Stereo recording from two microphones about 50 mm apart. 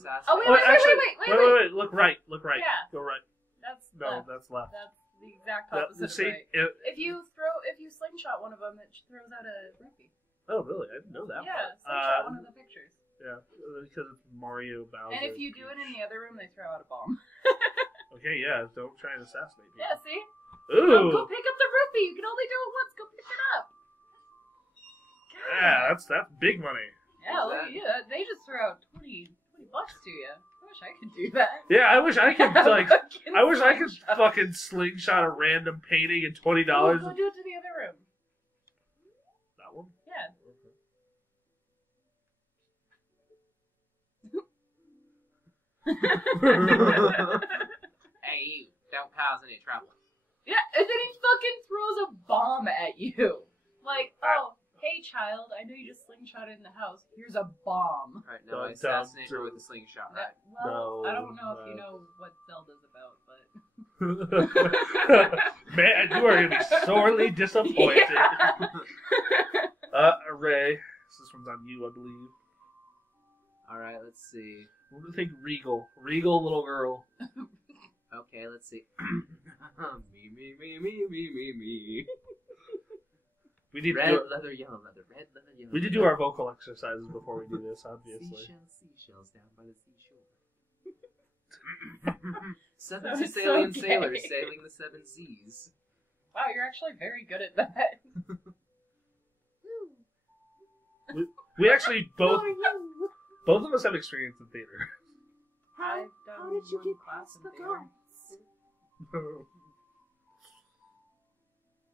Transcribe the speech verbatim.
Oh wait, wait, wait, actually, wait, wait, wait, wait, wait, wait, look right, look right, yeah. Go right. That's no, left. that's left. That's the exact opposite. That, see, of right. It, if you throw, if you slingshot one of them, it throws out a rupee. Oh really? I didn't know that. Yeah, part. slingshot um, one of the pictures. Yeah, because it's Mario Bowser. And if you do it in the other room, they throw out a bomb. Okay, yeah, don't try and assassinate me. Yeah, see? Ooh! Oh, go pick up the rupee. You can only do it once. Go pick it up. God. Yeah, that's that's big money. Yeah, look at you. They just throw out twenty. bucks to you. I wish I could do that. Yeah, I wish I could like. I wish I could fucking slingshot a random painting and twenty dollars. We'll go do it to the other room. That one? Yeah. Hey, you! Don't cause any trouble. Yeah, and then he fucking throws a bomb at you. Like, oh. Hey, child, I know you just slingshotted in the house. Here's a bomb. Alright, no, I assassinated her with a slingshot, right? Well, no, I don't know no. if you know what Zelda's about, but... Man, you are going to be sorely disappointed. Yeah. uh, Ray, this one's on you, I believe. Alright, let's see. What do you think? Regal. Regal little girl. Okay, let's see. me, me, me, me, me, me, me. We need red to do, leather, yellow leather, red leather, yellow. We need to do our vocal exercises before we do this, obviously. Seashells, seashells down by the seashore. Seven Sicilian so sailors sailing the seven seas. Wow, you're actually very good at that. we, we actually both, both of us have experience in theater. I've done How did you one get class in the theater. No.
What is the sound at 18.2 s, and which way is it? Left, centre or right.
Speech, centre.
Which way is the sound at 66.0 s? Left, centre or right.
Centre.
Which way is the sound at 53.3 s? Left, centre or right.
Left.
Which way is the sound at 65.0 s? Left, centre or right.
Centre.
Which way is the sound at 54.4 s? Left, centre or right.
Left.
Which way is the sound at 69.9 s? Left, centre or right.
Centre.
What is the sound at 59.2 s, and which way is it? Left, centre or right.
Speech, right.